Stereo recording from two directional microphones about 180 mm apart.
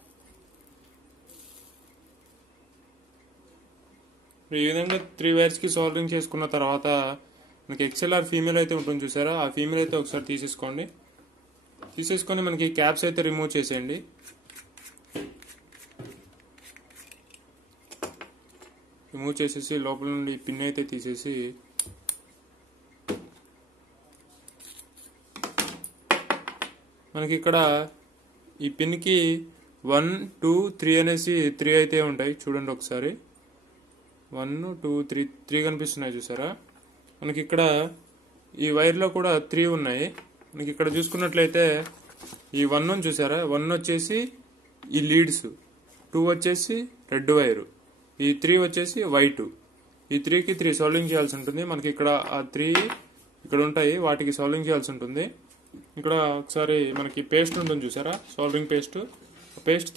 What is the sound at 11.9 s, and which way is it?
A man's voice, 25° right (ahead or behind).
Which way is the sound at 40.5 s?
15° right (ahead or behind).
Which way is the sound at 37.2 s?
30° right (ahead or behind).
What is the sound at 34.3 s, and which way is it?
Speech, 20° right (ahead or behind).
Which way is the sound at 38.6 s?
20° right (ahead or behind).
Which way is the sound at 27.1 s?
20° right (ahead or behind).